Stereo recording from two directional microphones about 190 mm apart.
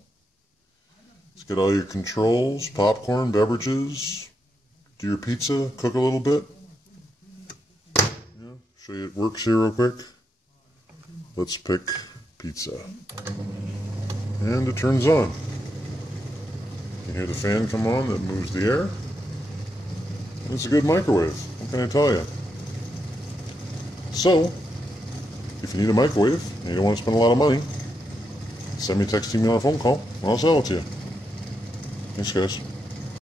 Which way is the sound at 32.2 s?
20° left (ahead or behind).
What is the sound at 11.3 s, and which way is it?
Speech, 20° left (ahead or behind).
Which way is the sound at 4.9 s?
15° left (ahead or behind).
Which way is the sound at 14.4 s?
15° left (ahead or behind).